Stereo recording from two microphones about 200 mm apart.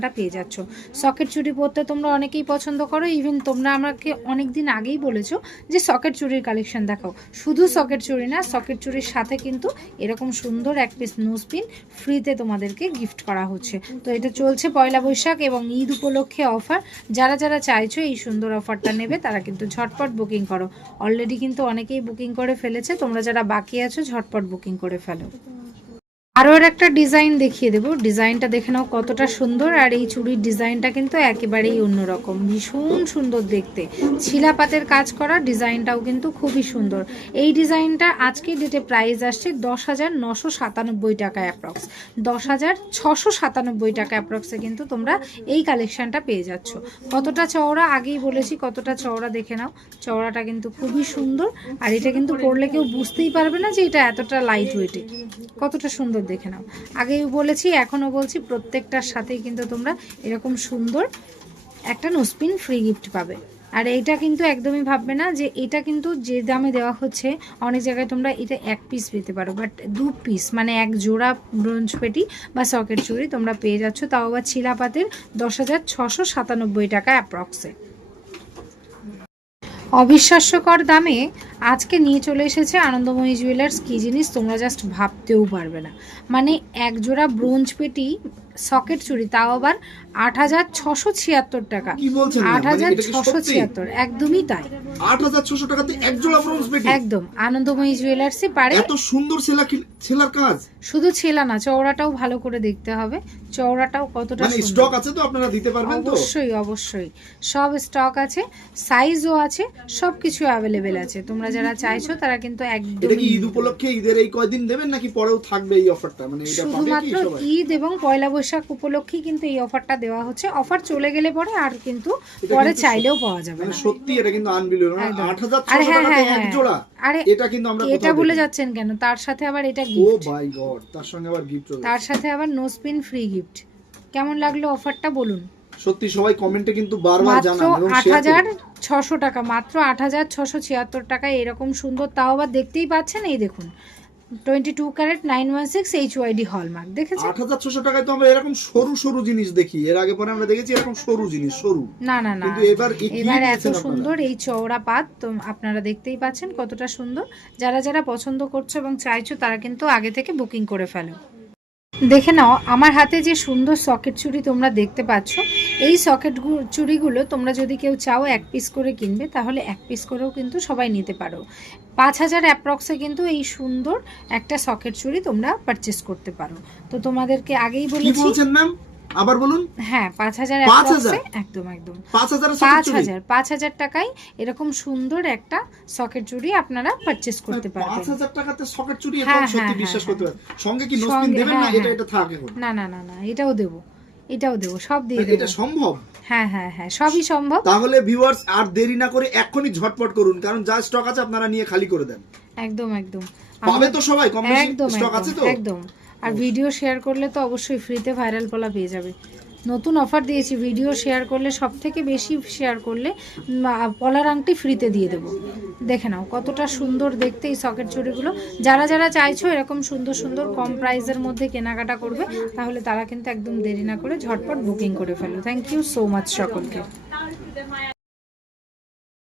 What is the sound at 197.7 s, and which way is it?
A man's voice, 15° left (ahead or behind).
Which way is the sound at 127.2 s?
25° left (ahead or behind).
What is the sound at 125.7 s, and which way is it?
Speech, 5° right (ahead or behind).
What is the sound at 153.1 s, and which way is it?
A woman's voice, centre (ahead or behind).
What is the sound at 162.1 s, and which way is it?
A woman's voice, 5° left (ahead or behind).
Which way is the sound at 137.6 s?
Centre (ahead or behind).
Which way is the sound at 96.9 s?
Centre (ahead or behind).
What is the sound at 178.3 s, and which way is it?
Speech, 25° left (ahead or behind).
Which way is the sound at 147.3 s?
25° left (ahead or behind).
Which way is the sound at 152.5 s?
20° left (ahead or behind).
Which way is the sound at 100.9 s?
Centre (ahead or behind).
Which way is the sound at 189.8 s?
25° left (ahead or behind).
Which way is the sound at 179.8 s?
5° right (ahead or behind).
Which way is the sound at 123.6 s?
25° left (ahead or behind).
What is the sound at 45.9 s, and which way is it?
A woman's voice, centre (ahead or behind).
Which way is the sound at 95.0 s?
25° left (ahead or behind).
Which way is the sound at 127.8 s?
Centre (ahead or behind).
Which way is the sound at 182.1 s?
20° left (ahead or behind).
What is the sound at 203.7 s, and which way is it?
Speech, 20° left (ahead or behind).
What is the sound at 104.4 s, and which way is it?
Speech, 25° left (ahead or behind).